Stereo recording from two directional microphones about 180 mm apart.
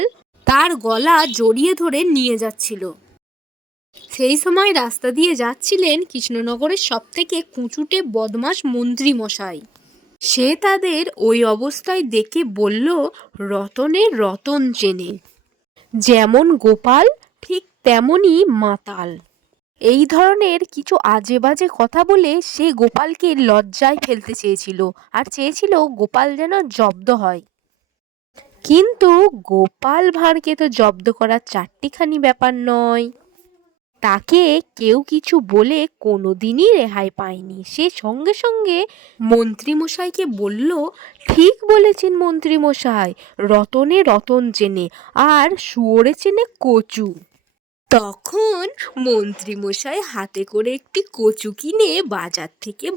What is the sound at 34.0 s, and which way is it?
Speech, 45° right (ahead or behind).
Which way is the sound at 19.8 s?
50° right (ahead or behind).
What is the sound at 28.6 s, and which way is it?
Speech, 45° right (ahead or behind).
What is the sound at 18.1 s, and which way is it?
Speech, 35° right (ahead or behind).